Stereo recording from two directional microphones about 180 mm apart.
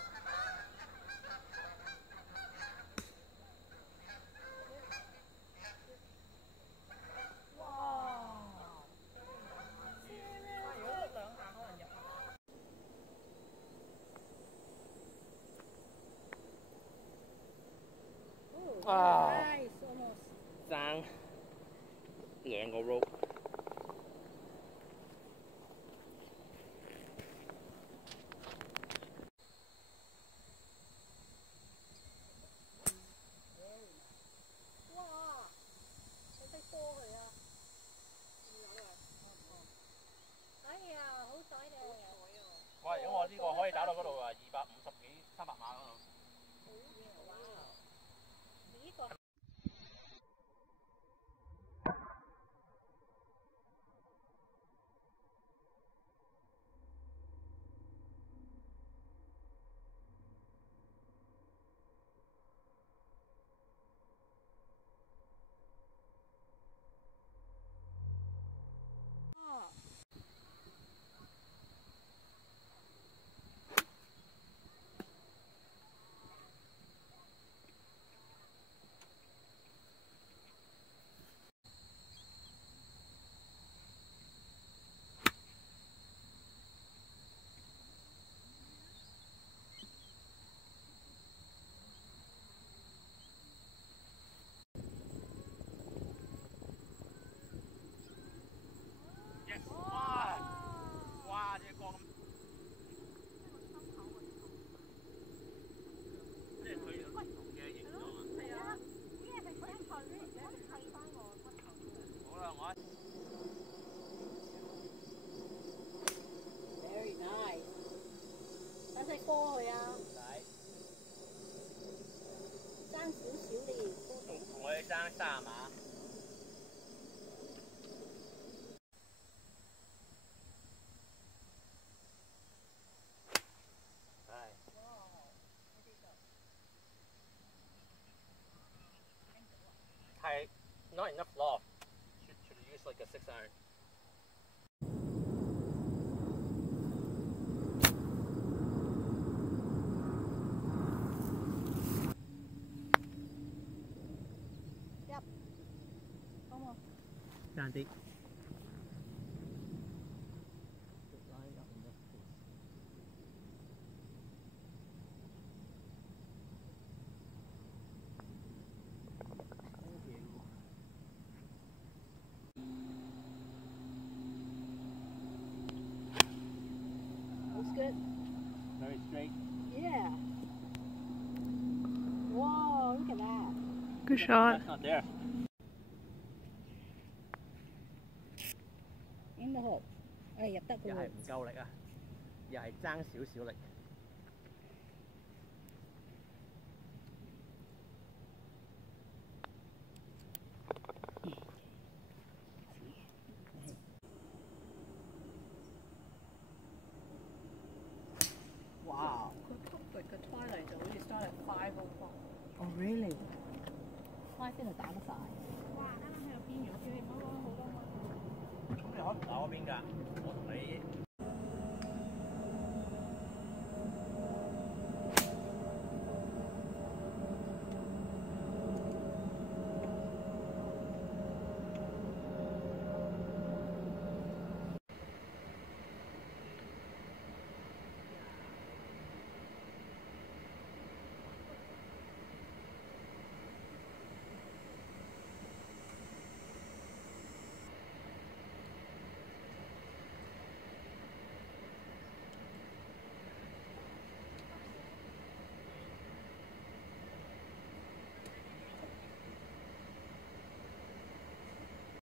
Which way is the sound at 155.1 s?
5° left (ahead or behind).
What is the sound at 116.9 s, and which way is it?
Cricket, 30° right (ahead or behind).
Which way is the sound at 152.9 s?
Centre (ahead or behind).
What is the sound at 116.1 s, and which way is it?
Cricket, 5° right (ahead or behind).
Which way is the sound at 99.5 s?
5° left (ahead or behind).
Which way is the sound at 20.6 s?
10° left (ahead or behind).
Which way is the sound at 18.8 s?
10° left (ahead or behind).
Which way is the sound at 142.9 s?
Centre (ahead or behind).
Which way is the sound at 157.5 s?
10° right (ahead or behind).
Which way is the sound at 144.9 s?
10° right (ahead or behind).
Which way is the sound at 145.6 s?
10° right (ahead or behind).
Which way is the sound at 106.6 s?
5° right (ahead or behind).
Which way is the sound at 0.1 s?
60° left (ahead or behind).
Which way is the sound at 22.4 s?
Centre (ahead or behind).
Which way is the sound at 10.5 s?
5° left (ahead or behind).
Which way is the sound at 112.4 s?
5° right (ahead or behind).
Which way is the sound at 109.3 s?
10° right (ahead or behind).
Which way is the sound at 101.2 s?
Centre (ahead or behind).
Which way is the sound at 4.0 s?
55° left (ahead or behind).